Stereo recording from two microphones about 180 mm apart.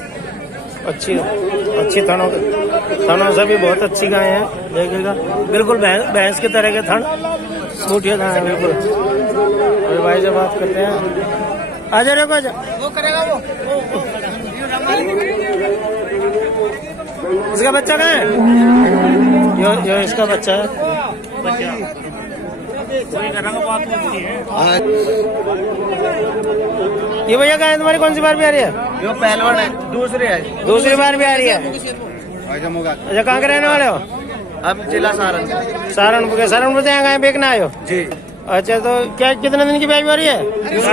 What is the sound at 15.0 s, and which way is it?
Speech, 60° left (ahead or behind).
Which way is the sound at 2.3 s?
65° left (ahead or behind).